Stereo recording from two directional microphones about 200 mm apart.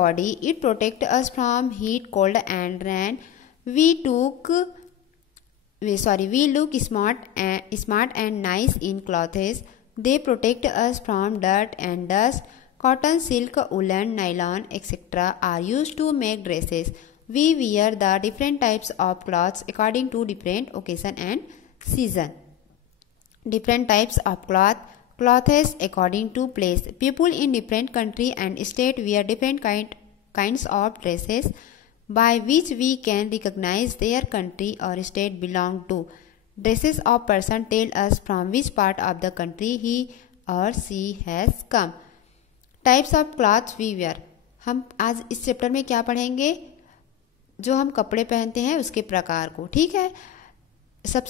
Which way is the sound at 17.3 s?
35° left (ahead or behind).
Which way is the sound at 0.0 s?
40° left (ahead or behind).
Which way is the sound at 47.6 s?
35° left (ahead or behind).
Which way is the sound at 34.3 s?
40° left (ahead or behind).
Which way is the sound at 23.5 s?
40° left (ahead or behind).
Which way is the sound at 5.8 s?
40° left (ahead or behind).